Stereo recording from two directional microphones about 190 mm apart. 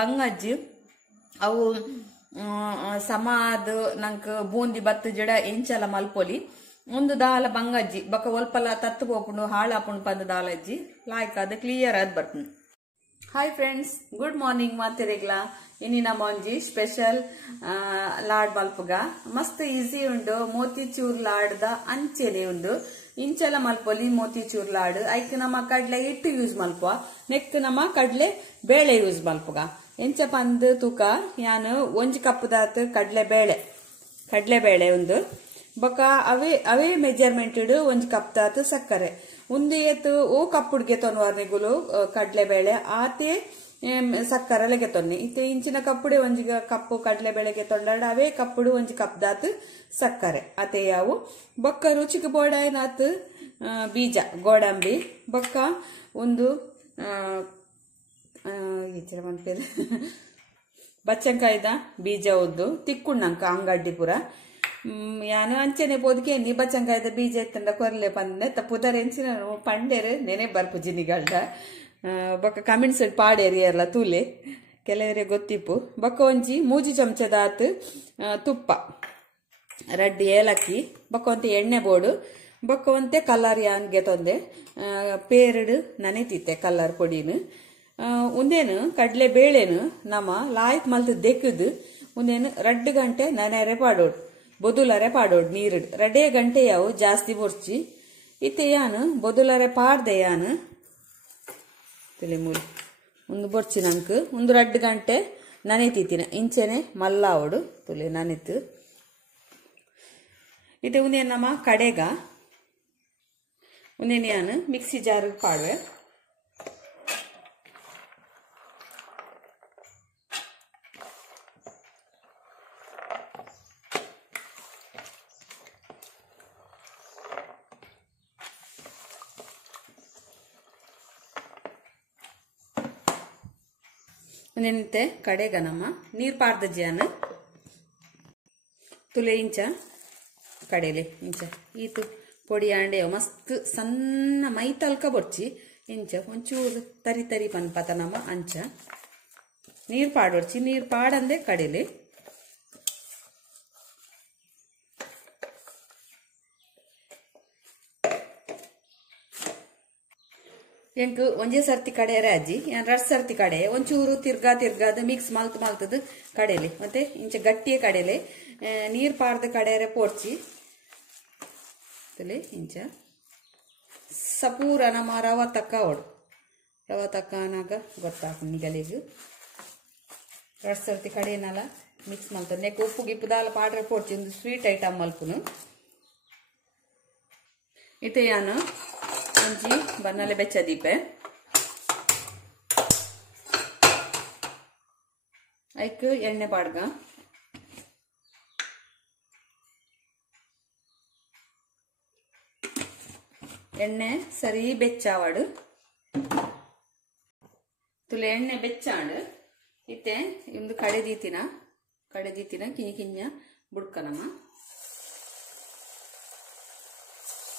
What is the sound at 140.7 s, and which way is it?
Speech, 55° right (ahead or behind).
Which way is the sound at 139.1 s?
45° right (ahead or behind).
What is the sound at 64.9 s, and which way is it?
Clapping, 30° right (ahead or behind).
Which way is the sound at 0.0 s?
Centre (ahead or behind).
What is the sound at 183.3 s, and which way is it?
A woman's voice, 45° right (ahead or behind).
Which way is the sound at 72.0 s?
45° right (ahead or behind).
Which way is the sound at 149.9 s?
55° right (ahead or behind).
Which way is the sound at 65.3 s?
30° right (ahead or behind).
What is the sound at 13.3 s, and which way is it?
A woman's voice, 15° right (ahead or behind).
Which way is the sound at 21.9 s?
15° right (ahead or behind).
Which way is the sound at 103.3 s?
25° right (ahead or behind).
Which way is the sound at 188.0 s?
50° right (ahead or behind).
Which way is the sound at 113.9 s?
45° right (ahead or behind).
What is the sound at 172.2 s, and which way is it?
A woman's voice, 55° right (ahead or behind).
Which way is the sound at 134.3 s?
35° right (ahead or behind).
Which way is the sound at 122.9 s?
5° right (ahead or behind).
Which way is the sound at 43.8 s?
20° right (ahead or behind).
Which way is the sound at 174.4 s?
50° right (ahead or behind).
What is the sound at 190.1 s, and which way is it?
A woman's voice, 45° right (ahead or behind).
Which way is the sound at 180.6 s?
50° right (ahead or behind).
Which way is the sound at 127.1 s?
5° right (ahead or behind).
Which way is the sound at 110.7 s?
50° right (ahead or behind).